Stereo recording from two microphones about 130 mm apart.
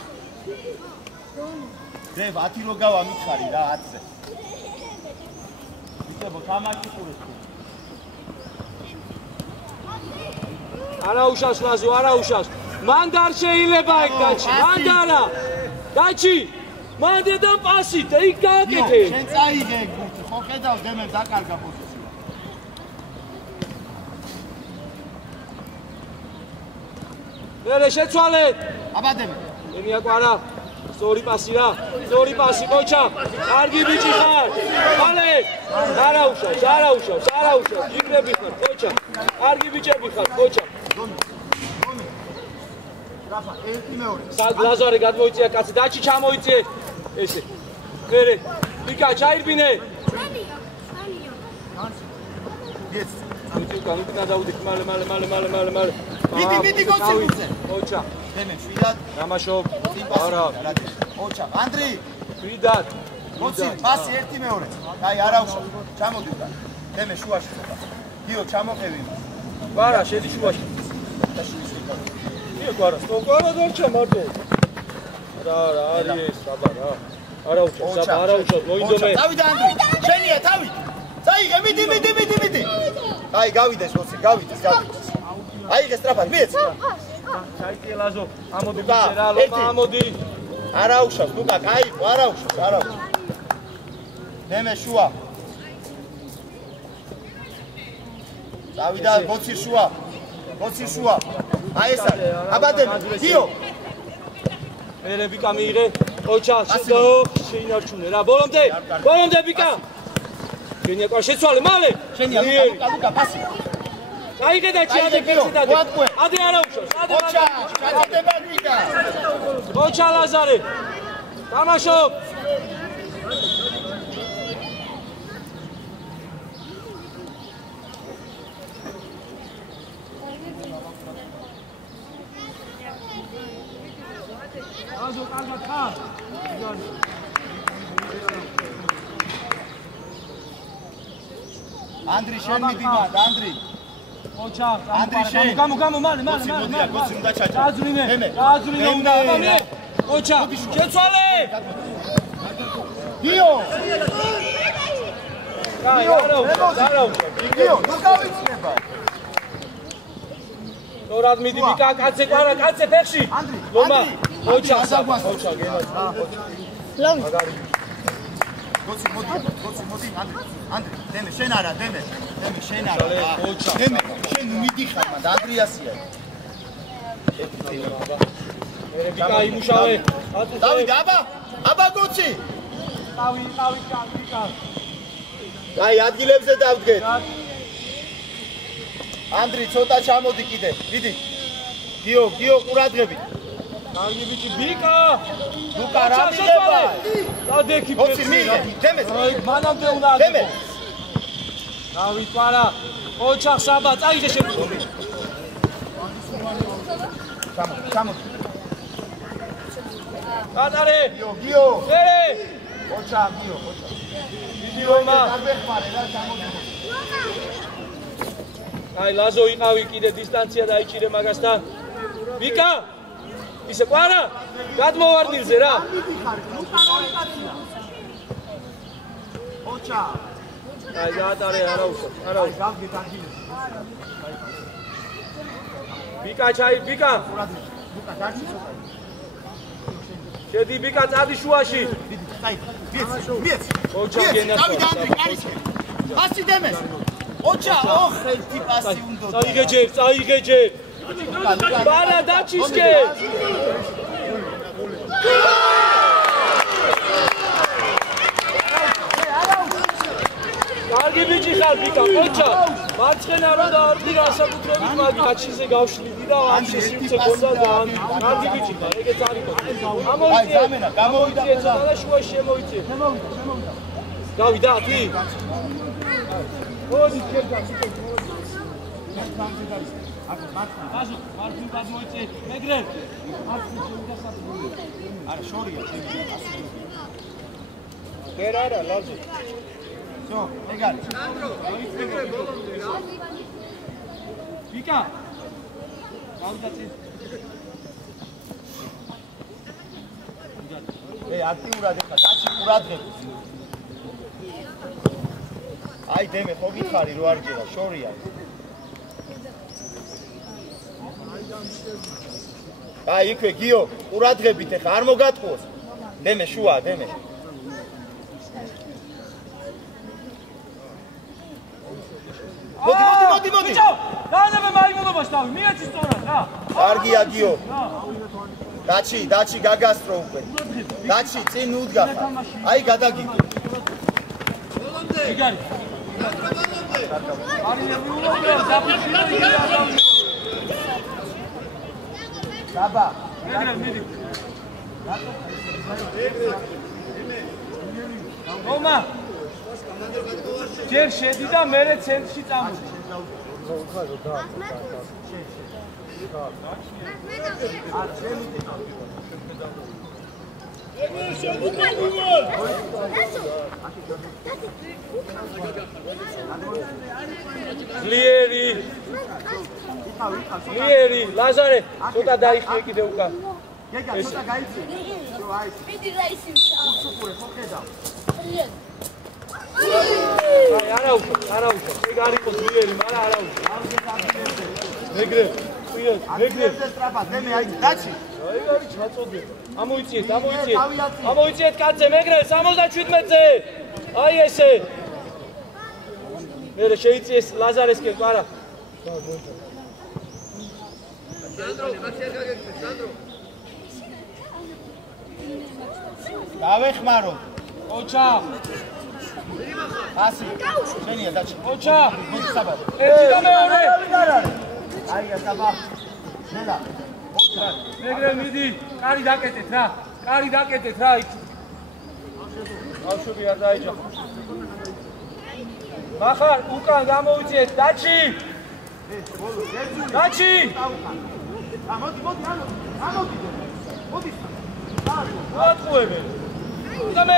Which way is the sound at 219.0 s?
30° left (ahead or behind).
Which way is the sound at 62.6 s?
30° left (ahead or behind).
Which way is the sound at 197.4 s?
45° left (ahead or behind).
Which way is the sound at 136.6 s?
25° left (ahead or behind).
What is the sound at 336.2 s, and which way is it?
Run, 30° left (ahead or behind).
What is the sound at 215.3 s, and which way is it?
Speech, 35° right (ahead or behind).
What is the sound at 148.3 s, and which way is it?
Speech, 35° left (ahead or behind).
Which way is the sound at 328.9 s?
30° right (ahead or behind).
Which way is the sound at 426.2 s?
30° left (ahead or behind).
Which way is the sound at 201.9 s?
50° left (ahead or behind).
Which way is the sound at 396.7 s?
50° left (ahead or behind).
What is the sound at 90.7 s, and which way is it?
A man's voice, 40° right (ahead or behind).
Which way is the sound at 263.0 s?
50° left (ahead or behind).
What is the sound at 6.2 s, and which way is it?
Speech, 45° right (ahead or behind).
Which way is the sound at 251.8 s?
40° left (ahead or behind).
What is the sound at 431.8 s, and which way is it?
Speech, 15° right (ahead or behind).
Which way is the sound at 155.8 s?
40° left (ahead or behind).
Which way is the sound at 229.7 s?
30° right (ahead or behind).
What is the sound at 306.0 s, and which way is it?
A man's voice, 50° right (ahead or behind).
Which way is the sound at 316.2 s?
55° right (ahead or behind).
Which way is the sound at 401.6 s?
5° right (ahead or behind).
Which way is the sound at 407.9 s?
45° left (ahead or behind).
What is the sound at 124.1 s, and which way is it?
Vehicle, 45° right (ahead or behind).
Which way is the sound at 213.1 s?
35° right (ahead or behind).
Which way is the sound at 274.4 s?
45° left (ahead or behind).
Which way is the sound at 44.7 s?
35° left (ahead or behind).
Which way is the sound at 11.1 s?
40° left (ahead or behind).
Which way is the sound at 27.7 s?
40° left (ahead or behind).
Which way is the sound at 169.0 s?
25° left (ahead or behind).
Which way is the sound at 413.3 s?
30° left (ahead or behind).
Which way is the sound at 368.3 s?
25° left (ahead or behind).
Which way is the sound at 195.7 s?
40° right (ahead or behind).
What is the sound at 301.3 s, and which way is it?
Speech, 45° right (ahead or behind).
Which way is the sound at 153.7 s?
15° left (ahead or behind).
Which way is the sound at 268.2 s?
45° left (ahead or behind).